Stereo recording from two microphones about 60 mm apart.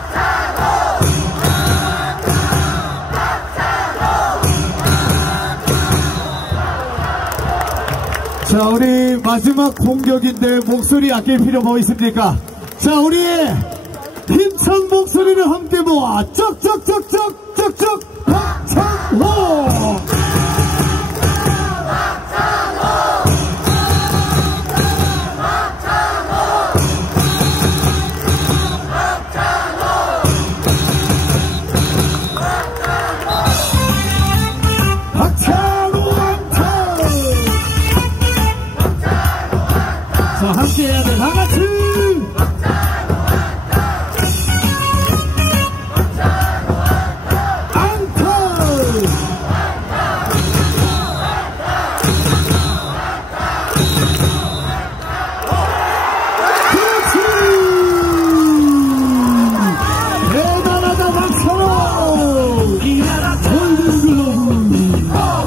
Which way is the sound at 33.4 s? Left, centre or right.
Right.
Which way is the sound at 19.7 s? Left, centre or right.
Right.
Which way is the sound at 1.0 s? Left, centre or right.
Right.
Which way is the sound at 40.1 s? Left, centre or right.
Right.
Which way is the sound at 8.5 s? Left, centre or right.
Right.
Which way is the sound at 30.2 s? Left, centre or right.
Right.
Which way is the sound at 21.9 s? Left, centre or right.
Centre.